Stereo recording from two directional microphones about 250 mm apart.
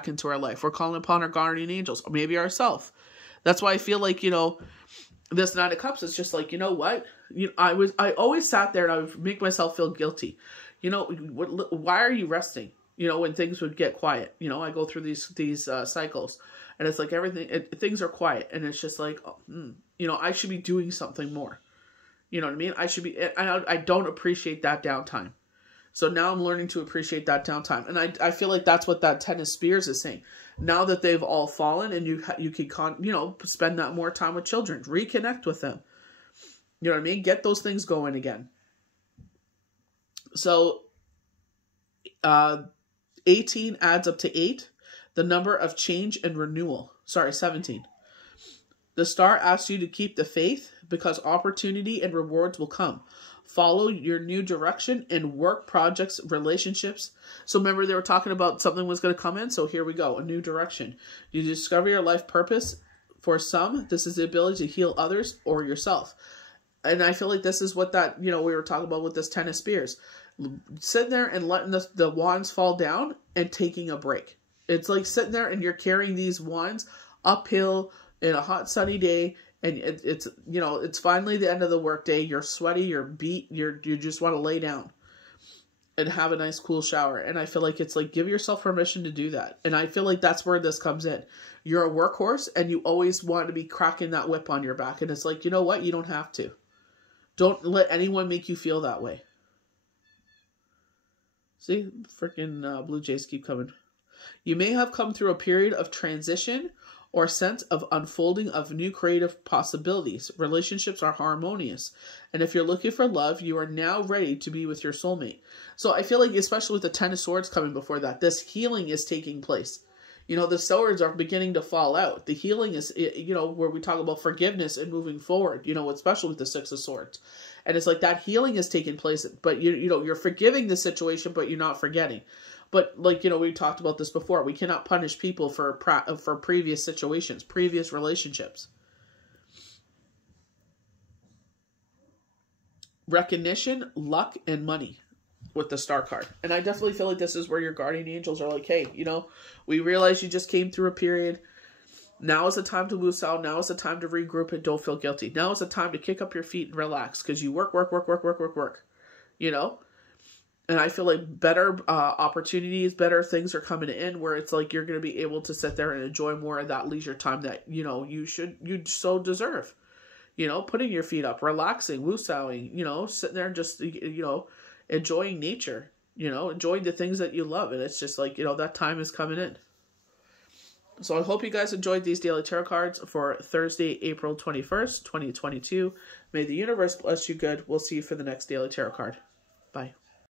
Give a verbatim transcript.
into our life. We're calling upon our guardian angels, or maybe ourselves. That's why I feel like, you know, this Nine of Cups is just like, you know what? You, I was, I always sat there and I would make myself feel guilty. You know, what, why are you resting? You know, when things would get quiet. You know, I go through these these uh, cycles, and it's like everything, it, things are quiet, and it's just like, oh, mm, you know, I should be doing something more. You know what I mean? I should be. I I don't appreciate that downtime. So now I'm learning to appreciate that downtime. And I, I feel like that's what that Ten of Spears is saying. Now that they've all fallen and you you can, con, you know, spend that more time with children. Reconnect with them. You know what I mean? Get those things going again. So, uh, eighteen adds up to eight. The number of change and renewal. Sorry, seventeen. The star asks you to keep the faith because opportunity and rewards will come. Follow your new direction in work, projects, relationships. So remember they were talking about something was going to come in. So here we go. A new direction. You discover your life purpose. For some, this is the ability to heal others or yourself. And I feel like this is what that, you know, we were talking about with this Ten of Spears. Sitting there and letting the, the wands fall down and taking a break. It's like sitting there and you're carrying these wands uphill in a hot sunny day. And it, it's, you know, it's finally the end of the workday. You're sweaty, you're beat, you're, you just want to lay down and have a nice cool shower. And I feel like it's like, give yourself permission to do that. And I feel like that's where this comes in. You're a workhorse and you always want to be cracking that whip on your back. And it's like, you know what? You don't have to. Don't let anyone make you feel that way. See, freaking uh, Blue Jays keep coming. You may have come through a period of transition or sense of unfolding of new creative possibilities. Relationships are harmonious. And if you're looking for love, you are now ready to be with your soulmate. So I feel like, especially with the Ten of Swords coming before that, this healing is taking place. You know, the swords are beginning to fall out. The healing is, you know, where we talk about forgiveness and moving forward, you know, what's special with the Six of Swords. And it's like that healing is taking place, but you, you know, you're forgiving the situation, but you're not forgetting. But like, you know, we talked about this before. We cannot punish people for for previous situations, previous relationships. Recognition, luck, and money with the Star card. And I definitely feel like this is where your guardian angels are like, hey, you know, we realize you just came through a period. Now is the time to lose out. Now is the time to regroup and don't feel guilty. Now is the time to kick up your feet and relax because you work, work, work, work, work, work, work. You know? And I feel like better uh, opportunities, better things are coming in where it's like you're going to be able to sit there and enjoy more of that leisure time that, you know, you should, you so deserve. You know, putting your feet up, relaxing, woosawing, you know, sitting there and just, you know, enjoying nature, you know, enjoying the things that you love. And it's just like, you know, that time is coming in. So I hope you guys enjoyed these daily tarot cards for Thursday, April twenty-first, twenty twenty-two. May the universe bless you good. We'll see you for the next daily tarot card. Bye.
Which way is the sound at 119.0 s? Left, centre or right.
Centre.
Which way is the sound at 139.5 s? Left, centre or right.
Left.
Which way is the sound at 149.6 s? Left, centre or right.
Centre.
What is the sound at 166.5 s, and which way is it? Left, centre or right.
Speech, centre.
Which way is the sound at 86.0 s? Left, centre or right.
Centre.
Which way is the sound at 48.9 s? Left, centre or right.
Centre.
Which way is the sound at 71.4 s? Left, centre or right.
Centre.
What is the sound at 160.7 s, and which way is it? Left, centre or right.
Speech, centre.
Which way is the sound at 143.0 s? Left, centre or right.
Centre.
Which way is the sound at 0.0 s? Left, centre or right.
Centre.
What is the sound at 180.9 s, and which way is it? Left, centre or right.
Speech, centre.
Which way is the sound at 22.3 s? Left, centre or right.
Centre.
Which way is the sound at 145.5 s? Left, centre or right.
Centre.